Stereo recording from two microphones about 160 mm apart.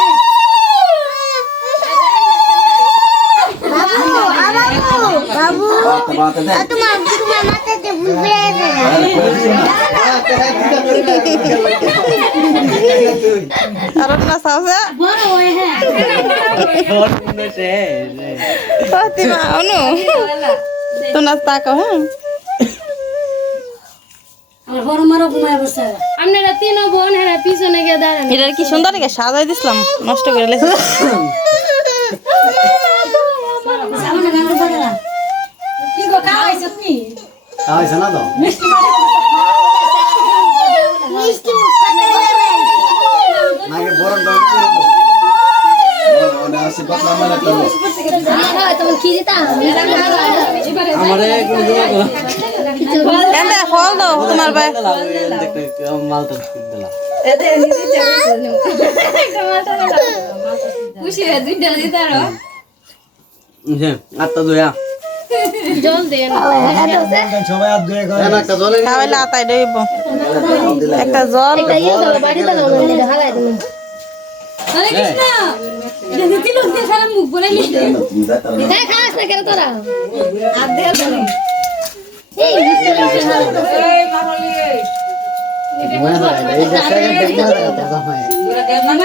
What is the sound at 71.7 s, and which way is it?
A woman's voice, 50° right (ahead or behind).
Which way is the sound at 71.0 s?
10° right (ahead or behind).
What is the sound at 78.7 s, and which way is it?
Speech, 50° right (ahead or behind).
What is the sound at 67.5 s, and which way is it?
Speech, centre (ahead or behind).